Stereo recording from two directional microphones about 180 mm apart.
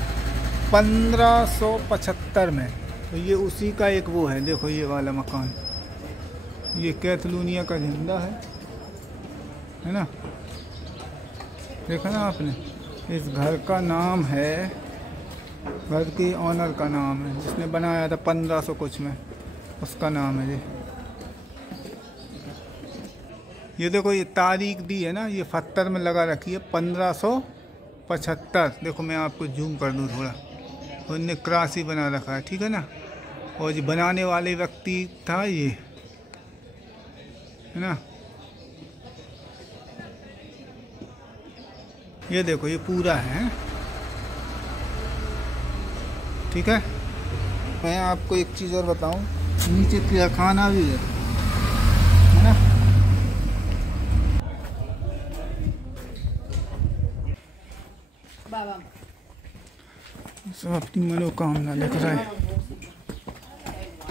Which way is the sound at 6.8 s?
5° right (ahead or behind).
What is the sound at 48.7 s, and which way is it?
Speech, 15° right (ahead or behind).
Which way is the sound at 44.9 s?
20° left (ahead or behind).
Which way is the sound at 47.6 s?
Centre (ahead or behind).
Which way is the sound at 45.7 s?
Centre (ahead or behind).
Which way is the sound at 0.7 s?
Centre (ahead or behind).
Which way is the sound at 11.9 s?
10° right (ahead or behind).